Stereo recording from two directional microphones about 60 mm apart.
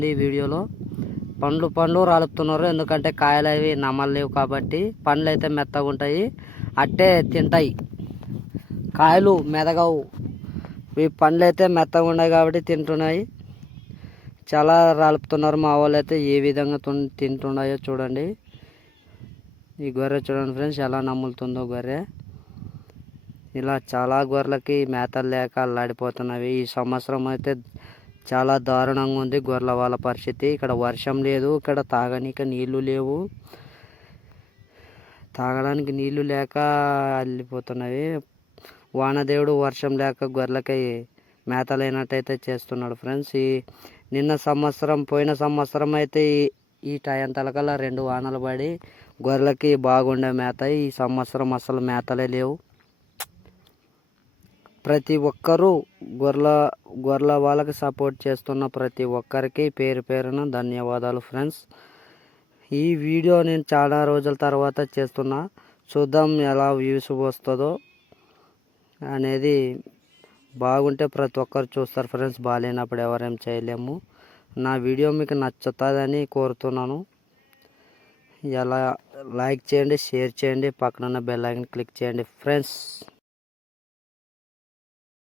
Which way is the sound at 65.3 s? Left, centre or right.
Centre.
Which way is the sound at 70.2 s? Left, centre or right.
Centre.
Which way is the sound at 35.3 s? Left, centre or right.
Left.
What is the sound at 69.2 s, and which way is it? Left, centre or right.
Speech, left.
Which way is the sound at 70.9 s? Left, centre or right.
Left.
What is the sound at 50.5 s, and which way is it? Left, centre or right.
Speech, left.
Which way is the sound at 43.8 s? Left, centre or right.
Centre.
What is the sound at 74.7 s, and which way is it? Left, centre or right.
Speech, left.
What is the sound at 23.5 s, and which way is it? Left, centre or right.
Speech, left.